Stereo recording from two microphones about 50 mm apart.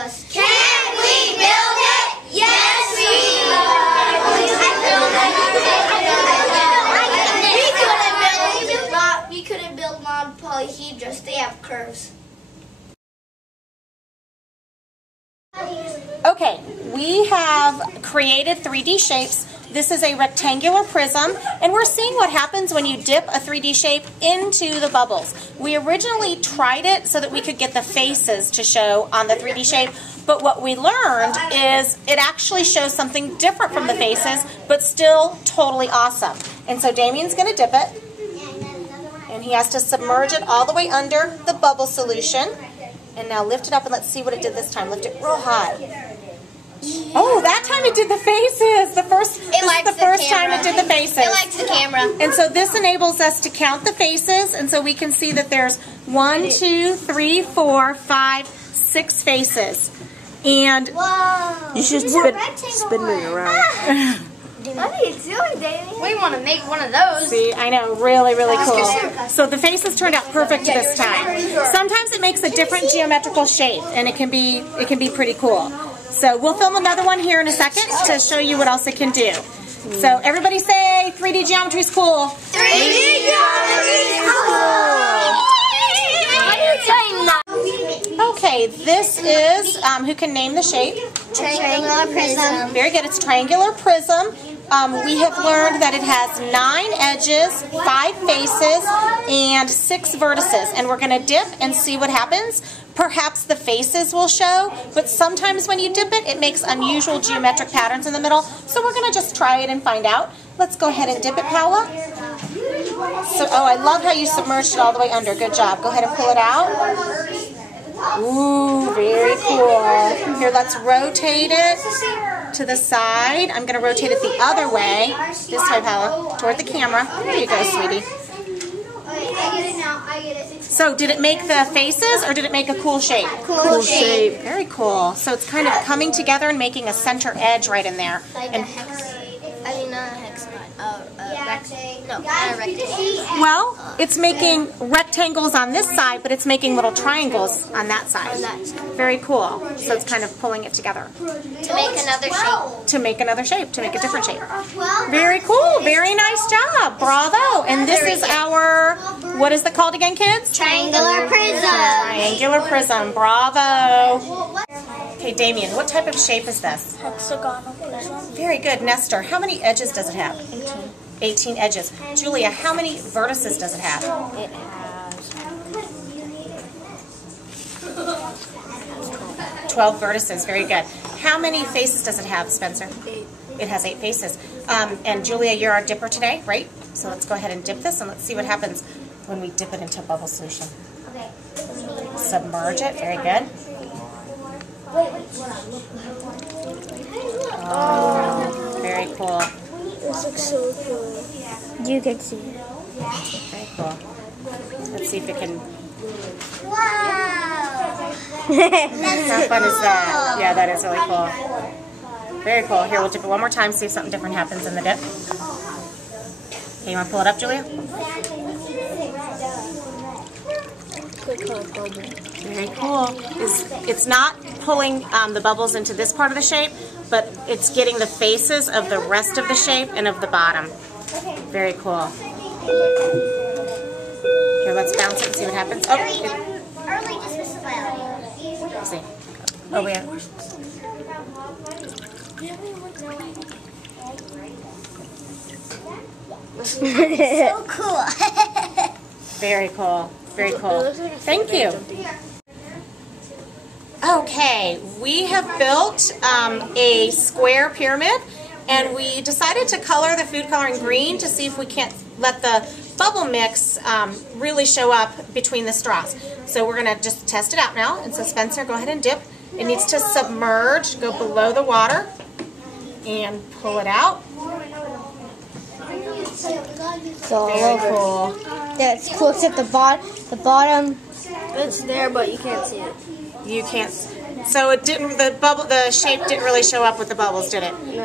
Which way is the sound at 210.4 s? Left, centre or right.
Right.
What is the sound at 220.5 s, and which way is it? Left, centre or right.
Trickle, centre.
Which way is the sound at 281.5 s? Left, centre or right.
Right.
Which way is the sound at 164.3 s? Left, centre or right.
Right.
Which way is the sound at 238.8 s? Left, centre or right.
Right.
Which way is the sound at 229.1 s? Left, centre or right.
Right.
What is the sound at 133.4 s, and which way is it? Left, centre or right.
A child's voice, right.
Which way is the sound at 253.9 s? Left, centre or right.
Centre.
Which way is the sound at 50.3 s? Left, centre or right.
Left.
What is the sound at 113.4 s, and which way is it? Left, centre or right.
A woman's voice, centre.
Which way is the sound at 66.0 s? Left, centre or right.
Right.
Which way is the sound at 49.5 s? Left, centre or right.
Centre.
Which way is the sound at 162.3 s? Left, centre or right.
Left.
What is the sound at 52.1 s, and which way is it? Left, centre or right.
A woman's voice, left.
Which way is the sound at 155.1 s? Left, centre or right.
Left.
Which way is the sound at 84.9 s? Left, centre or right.
Right.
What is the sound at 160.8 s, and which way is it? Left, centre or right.
A child's voice, right.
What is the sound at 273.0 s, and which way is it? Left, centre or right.
A woman's voice, centre.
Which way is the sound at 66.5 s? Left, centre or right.
Right.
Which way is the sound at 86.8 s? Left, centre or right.
Left.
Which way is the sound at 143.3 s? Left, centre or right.
Left.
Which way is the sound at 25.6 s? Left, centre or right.
Centre.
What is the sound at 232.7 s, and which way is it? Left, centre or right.
Music, left.